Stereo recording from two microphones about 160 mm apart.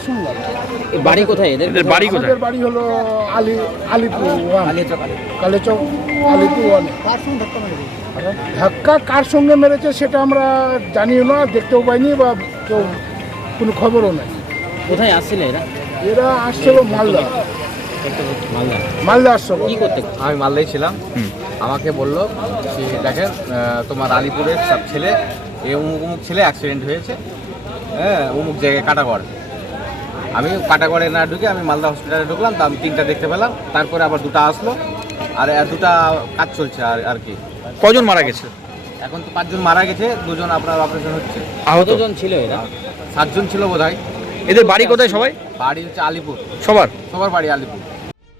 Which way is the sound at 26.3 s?
15° right (ahead or behind).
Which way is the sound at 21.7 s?
Centre (ahead or behind).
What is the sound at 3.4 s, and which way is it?
Speech, 35° right (ahead or behind).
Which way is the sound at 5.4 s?
10° right (ahead or behind).